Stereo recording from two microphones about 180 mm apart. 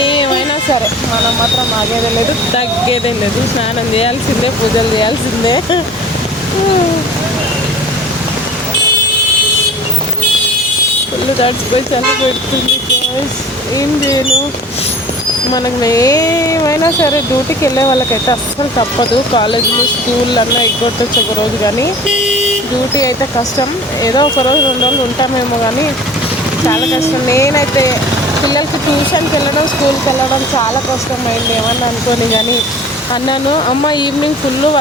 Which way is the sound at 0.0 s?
30° left (ahead or behind).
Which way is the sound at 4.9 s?
25° left (ahead or behind).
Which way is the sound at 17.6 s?
15° left (ahead or behind).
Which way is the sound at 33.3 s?
30° left (ahead or behind).